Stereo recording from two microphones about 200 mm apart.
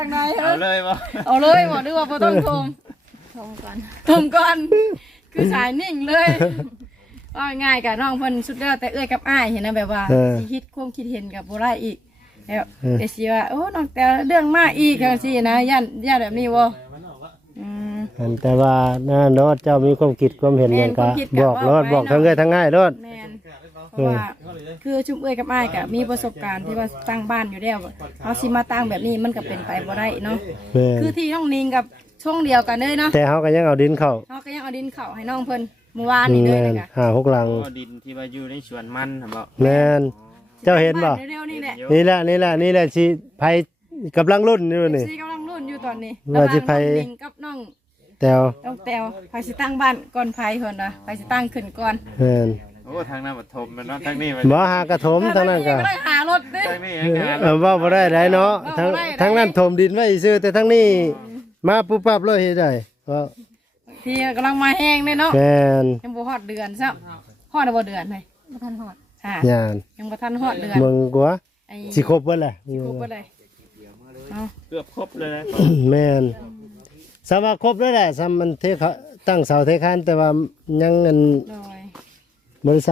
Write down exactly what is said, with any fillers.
เอาเลยบ่เอาเลยบ่ดูว่าบ่ต้องทมทมก่อนทมก่อนคือสายนิ่งเลยว่าง่ายกับน้องเพิ่นสุดแล้วแต่เอ้ยกับอ้ายเห็นนะแบบว่าสิคิดคงคิดเห็นกับบ่ได้อีกแล้วเดี๋ยวสิว่าโอ้น้องแต่เรื่องมากอีกจังซี่นะย่านย่านแบบนี้บ่อืมแต่ว่าน่าโนดเจ้ามีความคิดความเห็นหยังก็บอกโลดบอกทั้งเอ้ยทั้งง่ายโลดแม่นเพราะว่าคือชุมเอ้ยกับอ้ายก็มีประสบการณ์ที่ว่าตั้งบ้านอยู่แล้วเฮาสิมาตั้งแบบนี้มันก็เป็นไปบ่ได้เนาะคือที่น้องนิงกับช่วงเดียวกันเลยเนาะแต่เฮาก็ยังเอาดินเข้าเฮาก็ยังเอาดินเข้าให้น้องเพิ่นเมื่อวานนี่เลยนะคะห้าหกหลังดินที่ว่าอยู่ในสวนมันหั่นบ่แม่นเจ้าเห็นบ่นี่แหละนี่แหละนี่แหละนี่แหละสิไผกำลังรุ่นอยู่นี่สิกำลังรุ่นอยู่ตอนนี้ว่าสิไผนิงกับน้องแต้วน้องแต้วไผสิตั้งบ้านก่อนไผเพิ่นน่ะไผสิตั้งขึ้นก่อนแม่นโอ้ทางนั้นบ่ถมมันเนาะทางนี้บ่หากระถมทางนั้นก็บ่ได้หารถเด้ทางนี้เออว่าบ่ได้ได้เนาะทางทางนั้นถมดินไว้ซื่อแต่ทางนี้มาปุ๊บปั๊บเลยเฮ็ดได้เพราะที่กำลังมาแห้งเลยเนาะแม่นยังบ่ฮอดเดือนซะฮอดบ่เดือนเลยบ่ทันฮอดค่ะยังบ่ทันฮอดเดือนมึงกว่าสิครบเบิดแหละสิครบเบิดเลยเนาะเกือบครบเลยนะแม่นสามารถครบแล้วแหละซ้ำมันเทตั้งเสาเทคานแต่ว่ายังเงินบริษัท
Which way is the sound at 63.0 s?
15° left (ahead or behind).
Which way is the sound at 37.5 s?
25° left (ahead or behind).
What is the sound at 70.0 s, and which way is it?
Speech, 5° right (ahead or behind).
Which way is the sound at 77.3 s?
40° left (ahead or behind).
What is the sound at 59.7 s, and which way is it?
Speech, 30° left (ahead or behind).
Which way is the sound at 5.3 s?
Centre (ahead or behind).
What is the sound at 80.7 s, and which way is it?
Speech, 40° left (ahead or behind).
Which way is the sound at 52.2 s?
20° left (ahead or behind).